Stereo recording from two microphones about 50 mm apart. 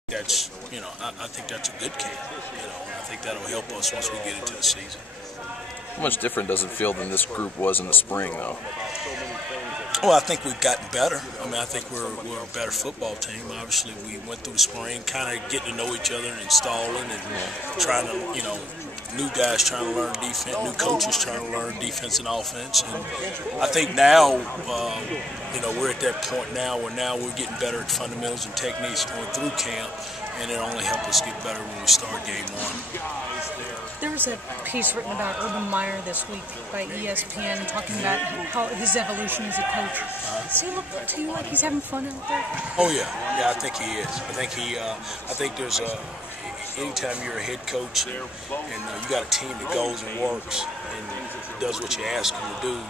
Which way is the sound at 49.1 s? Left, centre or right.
Centre.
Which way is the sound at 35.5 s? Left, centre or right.
Right.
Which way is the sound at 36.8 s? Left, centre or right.
Right.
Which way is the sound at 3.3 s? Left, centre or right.
Centre.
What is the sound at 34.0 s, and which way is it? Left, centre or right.
Speech, right.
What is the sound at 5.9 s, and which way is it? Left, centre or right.
Speech, left.